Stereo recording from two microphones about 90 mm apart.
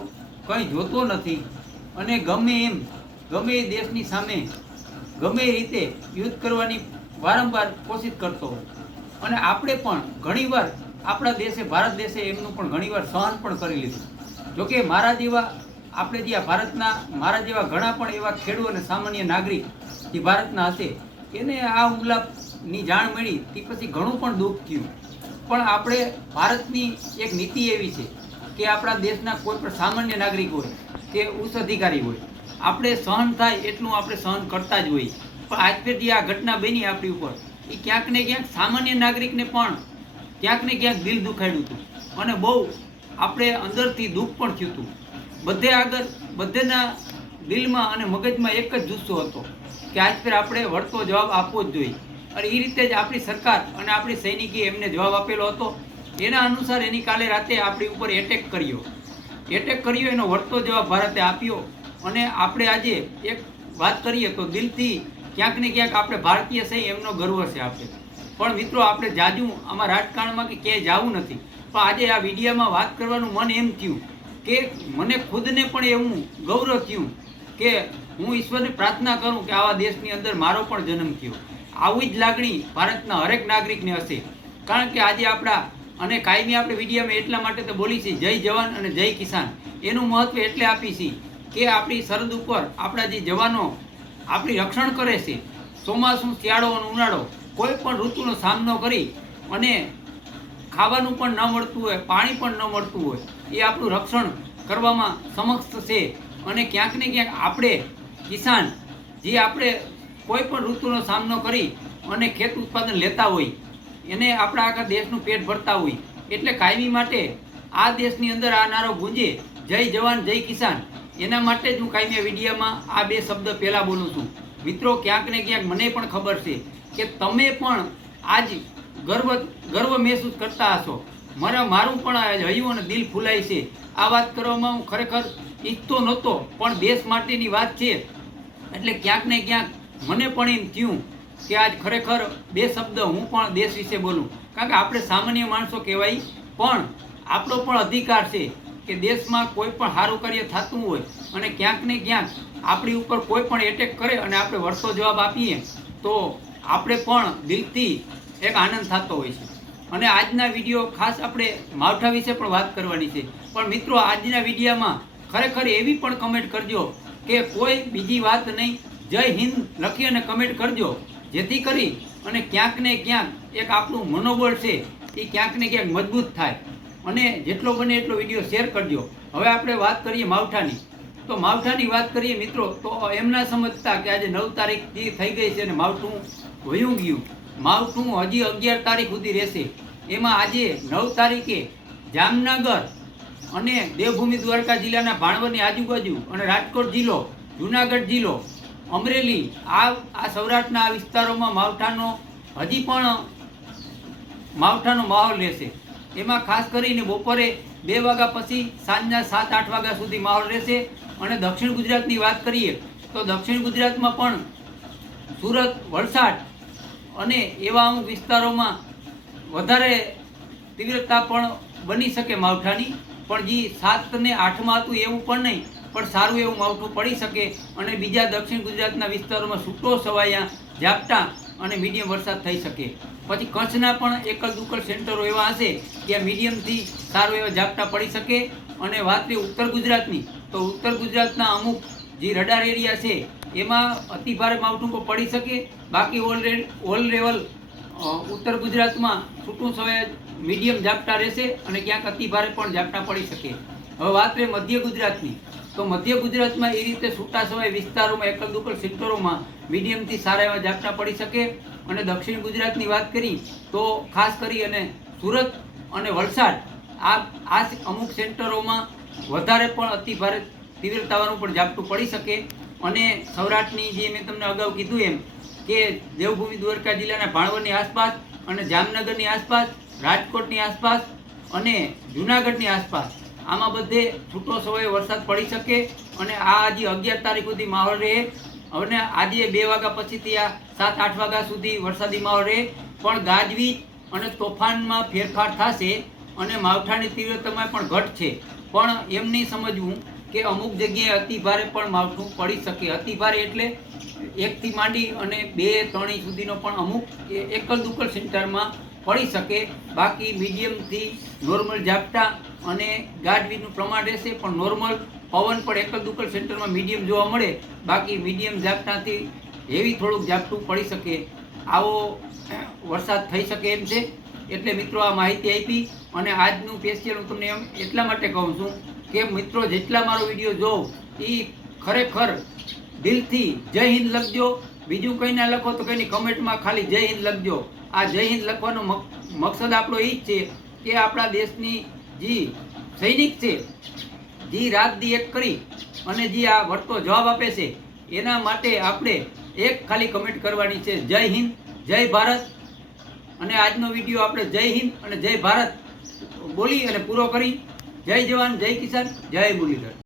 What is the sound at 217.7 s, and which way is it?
Speech, 20° right (ahead or behind).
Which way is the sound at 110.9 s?
15° right (ahead or behind).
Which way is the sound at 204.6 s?
20° right (ahead or behind).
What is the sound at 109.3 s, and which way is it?
Speech, 15° right (ahead or behind).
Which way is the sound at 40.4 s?
10° left (ahead or behind).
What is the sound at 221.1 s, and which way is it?
Speech, 20° right (ahead or behind).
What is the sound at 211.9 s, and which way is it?
Speech, 15° right (ahead or behind).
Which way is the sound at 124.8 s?
15° right (ahead or behind).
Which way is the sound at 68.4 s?
15° right (ahead or behind).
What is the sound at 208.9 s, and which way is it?
Speech, 15° right (ahead or behind).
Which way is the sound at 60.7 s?
15° right (ahead or behind).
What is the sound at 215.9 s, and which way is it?
Speech, 25° right (ahead or behind).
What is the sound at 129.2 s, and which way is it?
Speech, 15° right (ahead or behind).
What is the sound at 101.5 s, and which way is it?
Speech, 10° left (ahead or behind).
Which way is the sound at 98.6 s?
15° right (ahead or behind).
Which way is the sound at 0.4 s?
5° right (ahead or behind).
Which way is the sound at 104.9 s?
20° right (ahead or behind).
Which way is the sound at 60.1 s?
Centre (ahead or behind).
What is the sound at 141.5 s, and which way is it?
Speech, 15° right (ahead or behind).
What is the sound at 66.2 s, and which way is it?
Speech, 15° right (ahead or behind).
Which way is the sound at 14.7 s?
10° right (ahead or behind).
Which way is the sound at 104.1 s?
5° right (ahead or behind).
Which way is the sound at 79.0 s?
10° right (ahead or behind).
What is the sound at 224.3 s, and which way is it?
Speech, 20° right (ahead or behind).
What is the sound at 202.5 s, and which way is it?
Speech, 20° right (ahead or behind).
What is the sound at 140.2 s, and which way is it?
Speech, 10° left (ahead or behind).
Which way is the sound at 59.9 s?
15° right (ahead or behind).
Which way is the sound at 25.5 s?
Centre (ahead or behind).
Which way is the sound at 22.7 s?
5° right (ahead or behind).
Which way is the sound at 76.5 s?
15° right (ahead or behind).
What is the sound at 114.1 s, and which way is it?
Speech, 15° right (ahead or behind).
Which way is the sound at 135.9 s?
15° right (ahead or behind).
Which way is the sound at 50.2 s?
Centre (ahead or behind).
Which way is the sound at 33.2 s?
Centre (ahead or behind).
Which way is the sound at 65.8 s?
Centre (ahead or behind).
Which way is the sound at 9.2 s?
Centre (ahead or behind).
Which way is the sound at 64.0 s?
15° right (ahead or behind).